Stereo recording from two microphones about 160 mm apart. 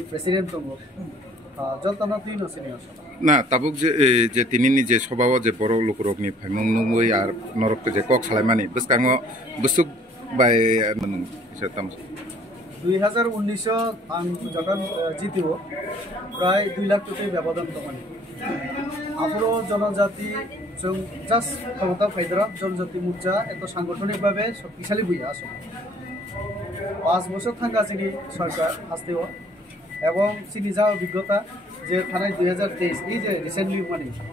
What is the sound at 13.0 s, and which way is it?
Speech, 25° right (ahead or behind).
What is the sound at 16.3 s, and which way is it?
Speech, 30° right (ahead or behind).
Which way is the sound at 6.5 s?
60° right (ahead or behind).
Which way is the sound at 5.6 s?
35° right (ahead or behind).